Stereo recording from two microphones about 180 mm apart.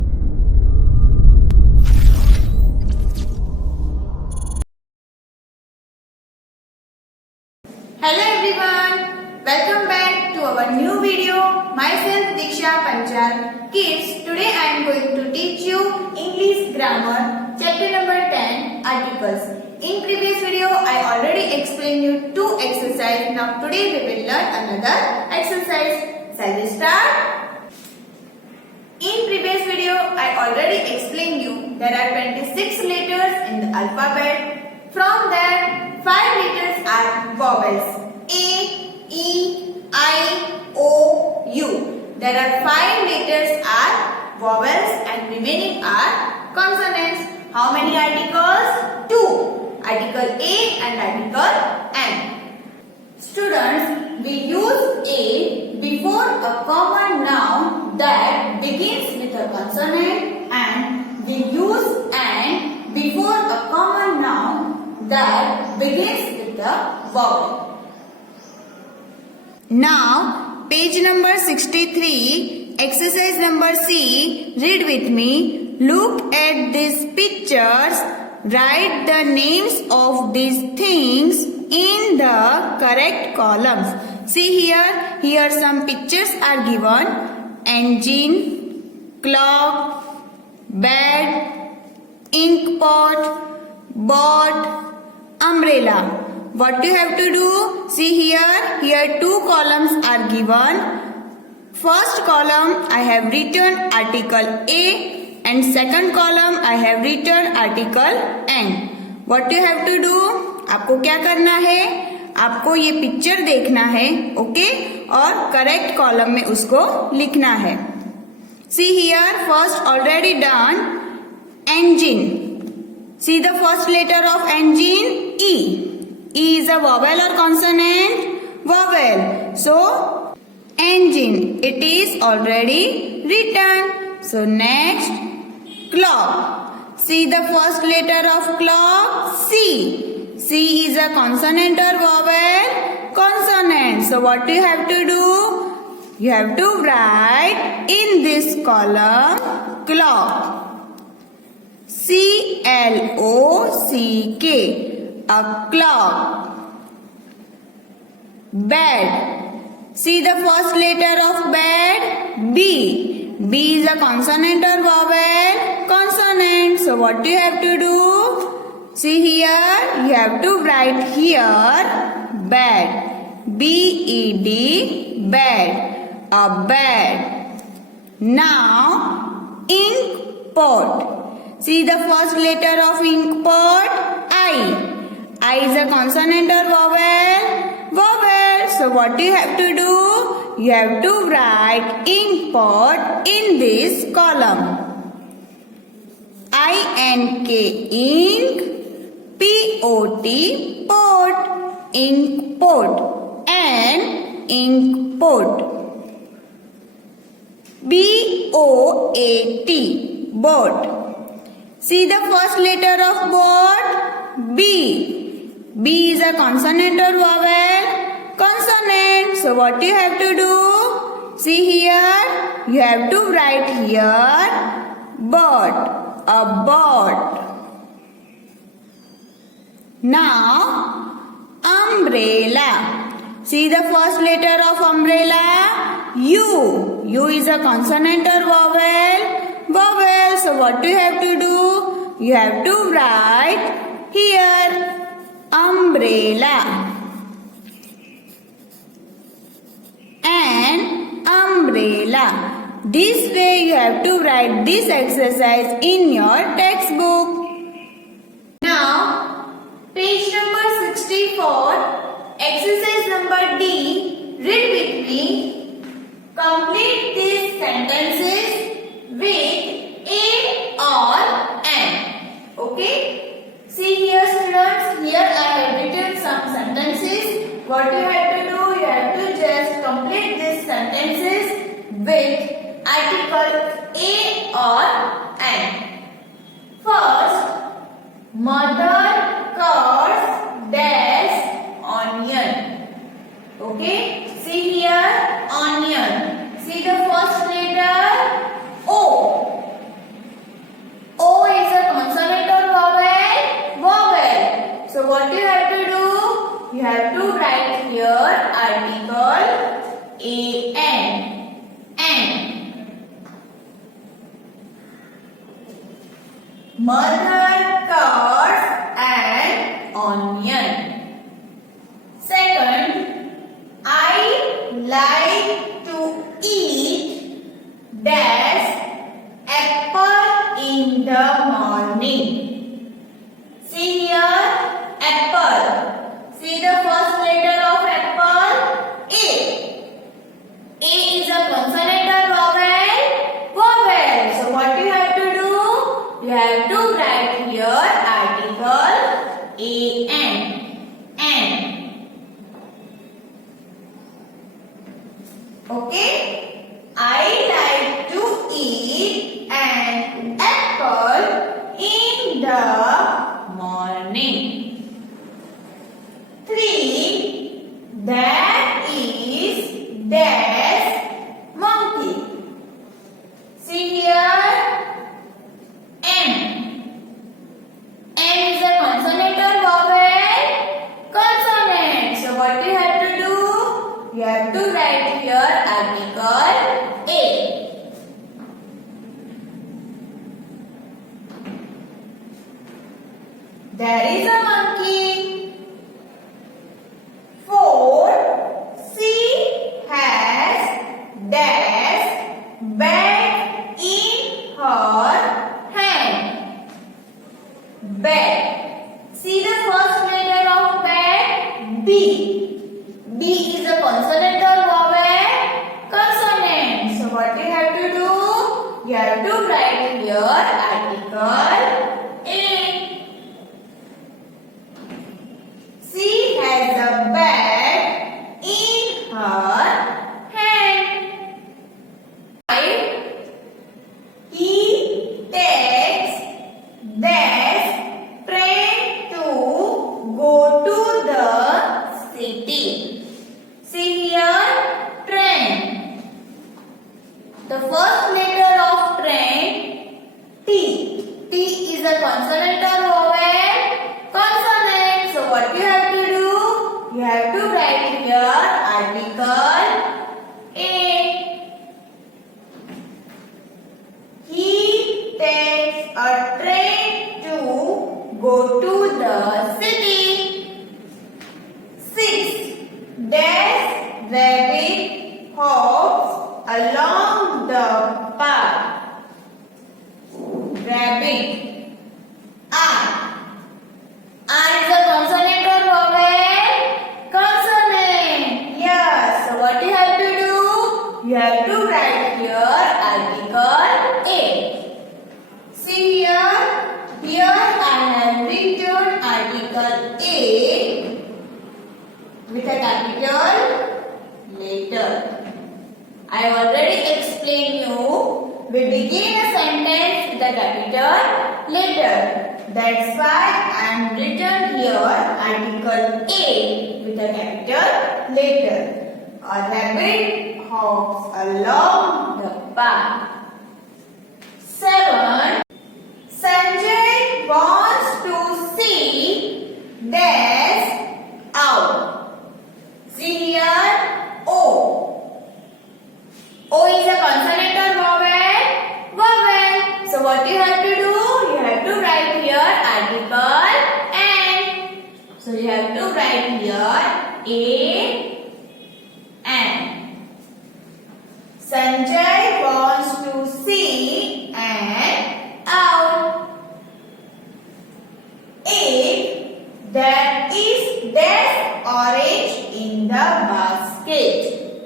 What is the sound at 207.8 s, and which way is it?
A woman's voice, 40° left (ahead or behind).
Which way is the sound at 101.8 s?
40° left (ahead or behind).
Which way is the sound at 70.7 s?
40° left (ahead or behind).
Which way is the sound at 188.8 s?
45° left (ahead or behind).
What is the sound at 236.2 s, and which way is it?
A woman's voice, 40° left (ahead or behind).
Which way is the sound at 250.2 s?
40° left (ahead or behind).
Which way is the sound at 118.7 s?
40° left (ahead or behind).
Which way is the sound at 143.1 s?
40° left (ahead or behind).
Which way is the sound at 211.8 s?
40° left (ahead or behind).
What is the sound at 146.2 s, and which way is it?
A woman's voice, 45° left (ahead or behind).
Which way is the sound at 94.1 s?
40° left (ahead or behind).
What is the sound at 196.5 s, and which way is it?
A woman's voice, 40° left (ahead or behind).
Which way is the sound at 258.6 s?
Centre (ahead or behind).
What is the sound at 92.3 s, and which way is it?
A woman's voice, 40° left (ahead or behind).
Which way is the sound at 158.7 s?
40° left (ahead or behind).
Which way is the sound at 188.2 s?
40° left (ahead or behind).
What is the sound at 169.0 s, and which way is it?
A woman's voice, 45° left (ahead or behind).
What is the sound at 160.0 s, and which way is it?
Speech, 40° left (ahead or behind).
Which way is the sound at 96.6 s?
40° left (ahead or behind).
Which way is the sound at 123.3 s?
40° left (ahead or behind).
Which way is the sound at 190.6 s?
45° left (ahead or behind).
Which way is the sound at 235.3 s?
40° left (ahead or behind).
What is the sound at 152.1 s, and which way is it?
A woman's voice, 45° left (ahead or behind).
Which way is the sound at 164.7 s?
45° left (ahead or behind).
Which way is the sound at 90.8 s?
40° left (ahead or behind).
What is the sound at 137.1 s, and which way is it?
A woman's voice, 40° left (ahead or behind).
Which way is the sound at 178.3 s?
40° left (ahead or behind).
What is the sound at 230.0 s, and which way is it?
A woman's voice, 45° left (ahead or behind).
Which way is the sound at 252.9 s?
40° left (ahead or behind).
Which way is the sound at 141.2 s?
40° left (ahead or behind).